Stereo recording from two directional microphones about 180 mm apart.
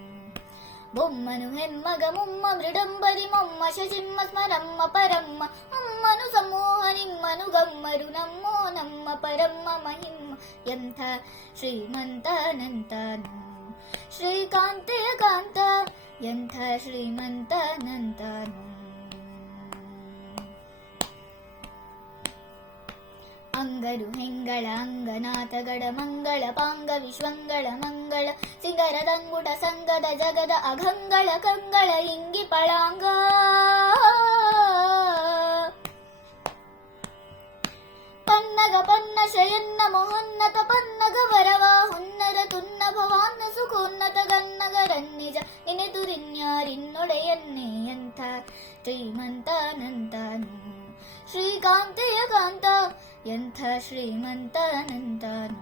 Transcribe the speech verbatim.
బొమ్మను హెమ్మగముమ్మ మృడంబరి మొమ్మ శశిమ్మ స్మరమ్మ పరమ్మ అమ్మను సమోహనిమ్మను గమ్మరు నమ్మో నమ్మ పరమ్మ మహిమ్మ ఎంథ శ్రీమంతానంతాను శ్రీకాంతే కాంత ఎంథ శ్రీమంతానంతాను ಅಂಗರು ಹೆಂಗಳ ಅಂಗನಾಥಗಡ ಮಂಗಳ ಪಾಂಗ ವಿಶ್ವಂಗಳ ಮಂಗಳ ಸಿಂಗರದಂಗುಟ ಸಂಗದ ಜಗದ ಅಘಂಗಳ ಕಂಗಳ ಇಂಗಿ ಪಳಾಂಗ ಪನ್ನಗ ಪನ್ನ ಶಯನ್ನ ಮೊಹನ್ನತ ಪನ್ನಗ ವರವಾ ಹುನ್ನರ ತುನ್ನ ಭವಾನ್ನ ಸುಖೋನ್ನತ ಗನ್ನಗರನ್ನಿಜ ನಿನೆದುರಿನ್ಯಾರಿನ್ನೊಡೆಯನ್ನೇ ಎಂಥ ಶ್ರೀಮಂತಾನಂತಾನು ಶ್ರೀಕಾಂತೆಯ ಕಾಂತ ಎಂಥ ಶ್ರೀಮಂತಾನಂತಾನು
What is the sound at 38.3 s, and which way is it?
Child singing, 15° left (ahead or behind).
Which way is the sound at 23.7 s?
15° left (ahead or behind).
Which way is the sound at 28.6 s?
15° left (ahead or behind).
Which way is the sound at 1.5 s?
15° left (ahead or behind).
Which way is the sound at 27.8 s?
15° left (ahead or behind).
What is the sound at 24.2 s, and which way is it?
Child singing, 15° left (ahead or behind).